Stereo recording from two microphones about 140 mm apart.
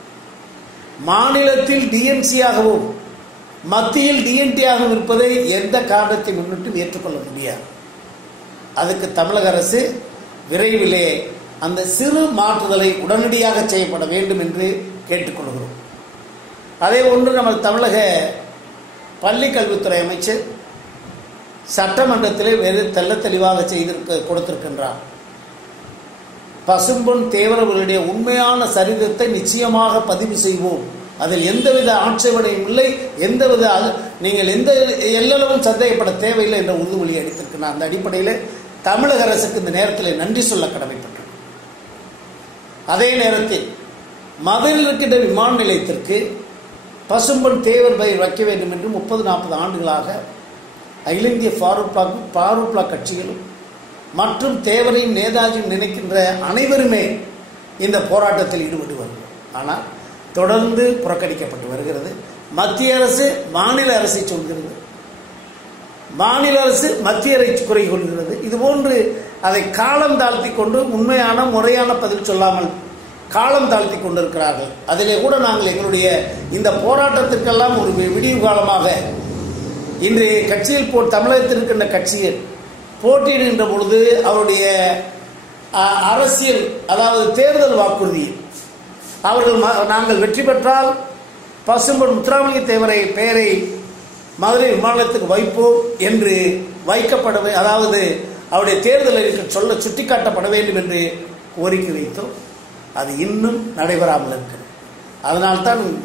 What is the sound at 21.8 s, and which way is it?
A man's voice, 25° right (ahead or behind).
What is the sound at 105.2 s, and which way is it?
A man's voice, 30° right (ahead or behind).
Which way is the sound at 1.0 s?
25° right (ahead or behind).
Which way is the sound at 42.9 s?
30° right (ahead or behind).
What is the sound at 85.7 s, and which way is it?
A man's voice, 35° right (ahead or behind).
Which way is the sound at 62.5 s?
25° right (ahead or behind).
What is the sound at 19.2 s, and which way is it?
A man's voice, 30° right (ahead or behind).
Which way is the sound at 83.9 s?
30° right (ahead or behind).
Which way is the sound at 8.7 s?
25° right (ahead or behind).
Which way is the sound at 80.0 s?
30° right (ahead or behind).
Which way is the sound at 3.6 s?
25° right (ahead or behind).